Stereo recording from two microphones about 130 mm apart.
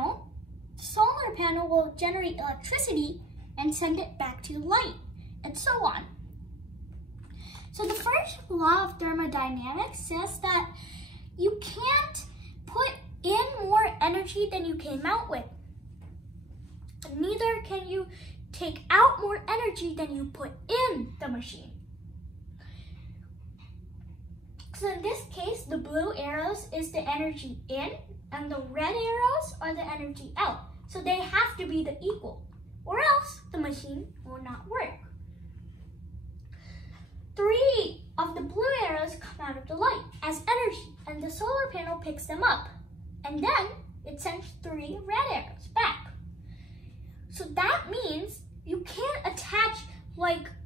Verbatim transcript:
The solar panel will generate electricity and send it back to light, and so on. So the first law of thermodynamics says that you can't put in more energy than you came out with. Neither can you take out more energy than you put in the machine. So in this case, the blue arrows is the energy in, and the red arrows are the energy out. So they have to be the equal, or else the machine will not work. Three of the blue arrows come out of the light as energy, and the solar panel picks them up. And then it sends three red arrows back. So that means you can't attach like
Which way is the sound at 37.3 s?
Centre (ahead or behind).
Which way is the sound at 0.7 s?
40° right (ahead or behind).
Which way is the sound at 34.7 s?
5° left (ahead or behind).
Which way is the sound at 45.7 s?
Centre (ahead or behind).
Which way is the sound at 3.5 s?
35° right (ahead or behind).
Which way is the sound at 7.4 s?
30° right (ahead or behind).